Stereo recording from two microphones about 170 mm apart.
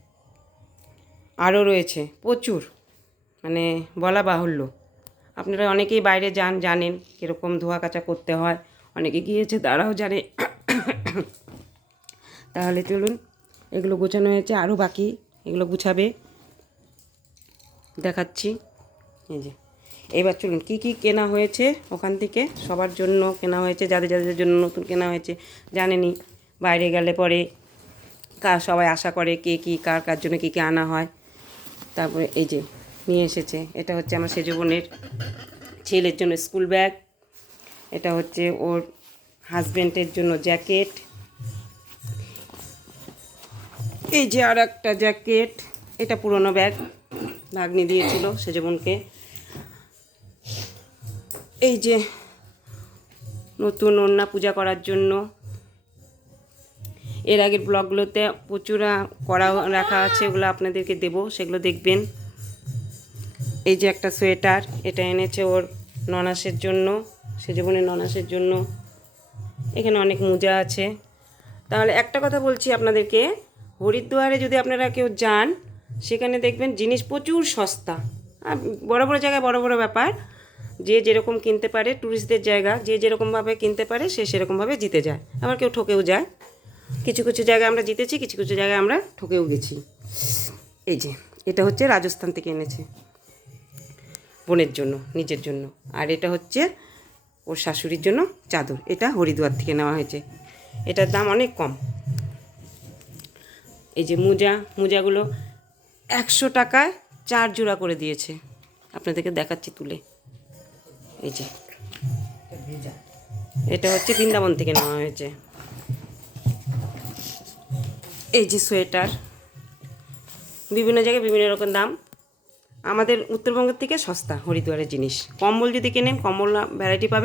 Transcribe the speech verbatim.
আরও রয়েছে প্রচুর, মানে বলা বাহুল্য। আপনারা অনেকেই বাইরে যান, জানেন কীরকম ধোয়া কাচা করতে হয়, অনেকে গিয়েছে তারাও জানে। তাহলে চলুন, এগুলো গোছানো হয়েছে, আরও বাকি, এগুলো গুছাবে, দেখাচ্ছি। এই যে এবার চলুন কি কি কেনা হয়েছে ওখান থেকে, সবার জন্য কেনা হয়েছে, যাদের যাদের জন্য নতুন কেনা হয়েছে জানেনই। বাইরে গেলে পরে কার সবাই আশা করে কে কী কার কার জন্য কী কী আনা হয়। তারপরে এই যে নিয়ে এসেছে, এটা হচ্ছে আমার সেজ বোনের ছেলের জন্য স্কুল ব্যাগ, এটা হচ্ছে ওর হাজব্যান্ডের জন্য জ্যাকেট, এই যে আর একটা জ্যাকেট, এটা পুরনো ব্যাগ ভাগ্নি দিয়েছিল সেজ বোনকে। এই যে নতুন ওড়না পূজা করার জন্য, এর আগের ব্লগগুলোতে প্রচুর করা রাখা আছে, ওগুলো আপনাদেরকে দেব, সেগুলো দেখবেন। এই যে একটা সোয়েটার, এটা এনেছে ওর ননাসের জন্য, সেজ বোনের ননাসের জন্য। এখানে অনেক মোজা আছে। তাহলে একটা কথা বলছি আপনাদেরকে, হরিদ্বারে যদি আপনারা কেউ যান, সেখানে দেখবেন জিনিস প্রচুর সস্তা। আর বড় বড় জায়গায় বড় বড় ব্যাপার, যে যেরকম কিনতে পারে, ট্যুরিস্টদের জায়গা যে যেরকমভাবে কিনতে পারে সে সেরকমভাবে জিতে যায়, আবার কেউ ঠকেও যায়। কিছু কিছু জায়গায় আমরা জিতেছি, কিছু কিছু জায়গায় আমরা ঠকেও গেছি। এই যে এটা হচ্ছে রাজস্থান থেকে এনেছে বোনের জন্য, নিজের জন্য। আর এটা হচ্ছে ওর শাশুড়ির জন্য চাদর, এটা হরিদ্বার থেকে নেওয়া হয়েছে, এটার দাম অনেক কম। এই যে মোজা, মোজাগুলো একশো টাকায় চার জোড়া করে দিয়েছে, আপনাদেরকে দেখাচ্ছি তুলে। এই যে এটা হচ্ছে বৃন্দাবন থেকে নেওয়া হয়েছে। এই যে সোয়েটার, বিভিন্ন জায়গায় বিভিন্ন রকম দাম, আমাদের উত্তরবঙ্গের থেকে সস্তা হরিদ্বারের জিনিস। কম্বল যদি কেনেন, কম্বল ভ্যারাইটি পাবেন।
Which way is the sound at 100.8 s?
Centre (ahead or behind).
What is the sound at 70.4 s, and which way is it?
A woman's voice, 5° left (ahead or behind).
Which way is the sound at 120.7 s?
10° left (ahead or behind).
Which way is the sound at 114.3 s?
10° left (ahead or behind).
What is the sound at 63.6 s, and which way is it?
A woman's voice, 5° right (ahead or behind).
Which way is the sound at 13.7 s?
20° right (ahead or behind).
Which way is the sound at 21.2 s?
25° left (ahead or behind).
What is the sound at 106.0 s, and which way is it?
Speech, 10° left (ahead or behind).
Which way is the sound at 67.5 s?
20° left (ahead or behind).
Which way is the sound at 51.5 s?
30° left (ahead or behind).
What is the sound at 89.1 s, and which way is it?
Speech, 20° right (ahead or behind).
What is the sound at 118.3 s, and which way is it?
Speech, 15° left (ahead or behind).